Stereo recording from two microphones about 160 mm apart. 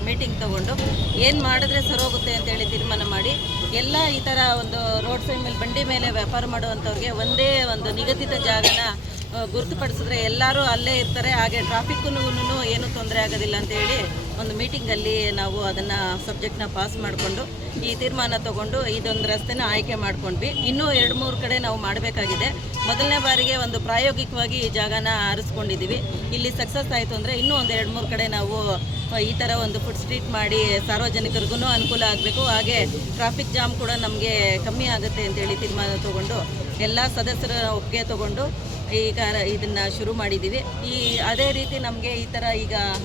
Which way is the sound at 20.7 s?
5° right (ahead or behind).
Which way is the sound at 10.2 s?
5° right (ahead or behind).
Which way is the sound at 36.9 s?
5° right (ahead or behind).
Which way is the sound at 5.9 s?
40° right (ahead or behind).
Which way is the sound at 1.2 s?
45° right (ahead or behind).